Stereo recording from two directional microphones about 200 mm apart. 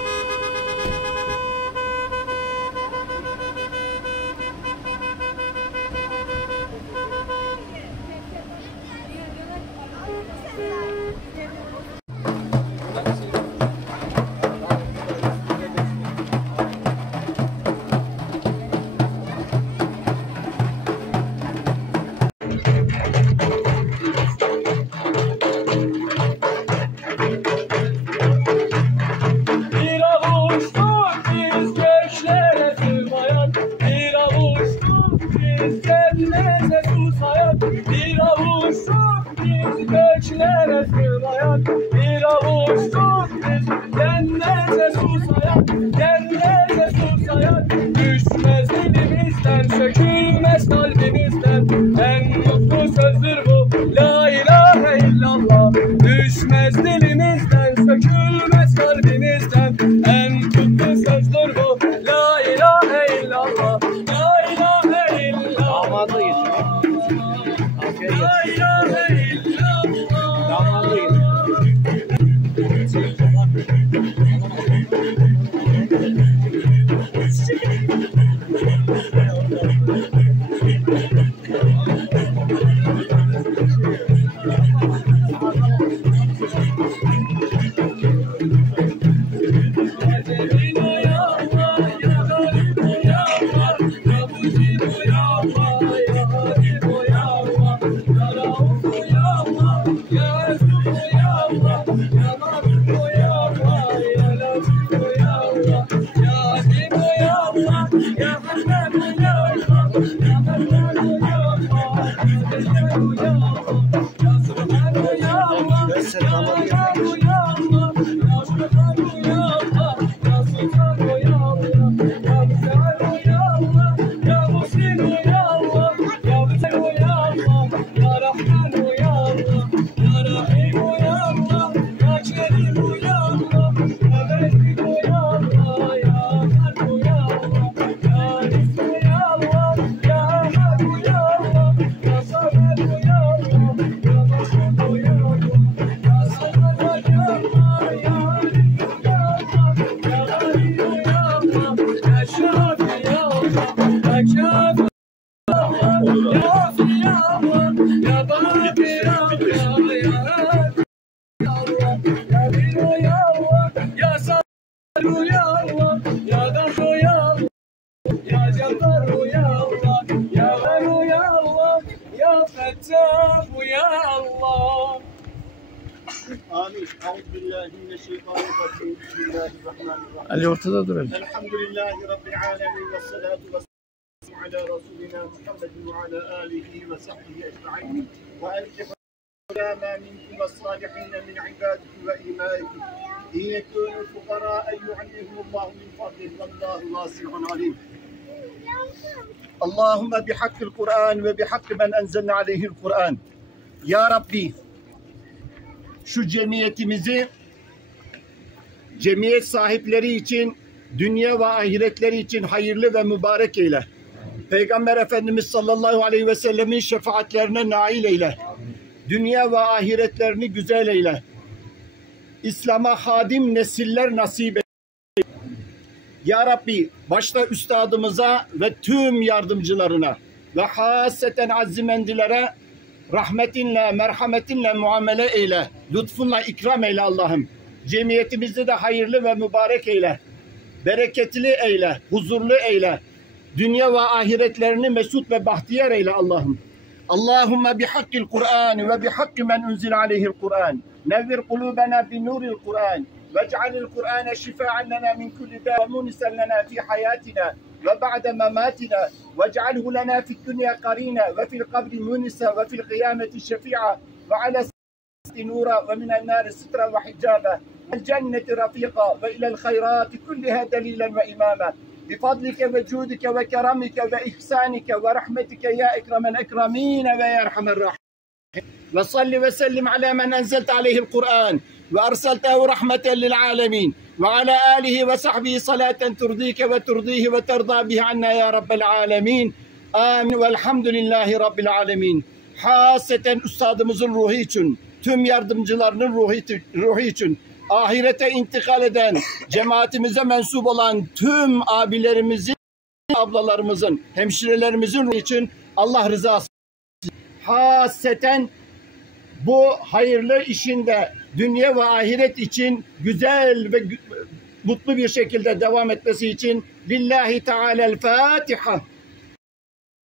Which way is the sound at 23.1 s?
35° left (ahead or behind).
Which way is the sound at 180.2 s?
10° left (ahead or behind).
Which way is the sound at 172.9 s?
50° right (ahead or behind).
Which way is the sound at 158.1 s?
55° right (ahead or behind).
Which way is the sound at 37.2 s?
35° left (ahead or behind).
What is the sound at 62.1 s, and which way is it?
Music, 15° left (ahead or behind).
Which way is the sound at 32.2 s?
35° left (ahead or behind).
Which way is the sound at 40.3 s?
20° left (ahead or behind).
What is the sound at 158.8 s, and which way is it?
Yodeling, 60° right (ahead or behind).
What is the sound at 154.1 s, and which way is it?
Music, 40° right (ahead or behind).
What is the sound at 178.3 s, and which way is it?
A man's voice, 40° right (ahead or behind).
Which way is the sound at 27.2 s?
5° left (ahead or behind).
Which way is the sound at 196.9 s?
5° right (ahead or behind).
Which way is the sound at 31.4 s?
20° left (ahead or behind).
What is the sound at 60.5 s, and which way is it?
Music, 50° left (ahead or behind).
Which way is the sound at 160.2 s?
55° right (ahead or behind).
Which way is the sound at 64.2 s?
30° right (ahead or behind).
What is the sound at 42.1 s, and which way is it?
Yodeling, 5° left (ahead or behind).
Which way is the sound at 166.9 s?
45° right (ahead or behind).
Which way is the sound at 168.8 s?
55° right (ahead or behind).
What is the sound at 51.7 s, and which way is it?
Music, 45° left (ahead or behind).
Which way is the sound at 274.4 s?
15° right (ahead or behind).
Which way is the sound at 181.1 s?
35° right (ahead or behind).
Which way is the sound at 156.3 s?
35° right (ahead or behind).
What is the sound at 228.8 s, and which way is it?
A man's voice, 35° right (ahead or behind).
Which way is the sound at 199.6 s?
Centre (ahead or behind).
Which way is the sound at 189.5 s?
5° right (ahead or behind).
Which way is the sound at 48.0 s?
45° left (ahead or behind).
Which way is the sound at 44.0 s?
10° left (ahead or behind).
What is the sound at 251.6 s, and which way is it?
Speech, 15° right (ahead or behind).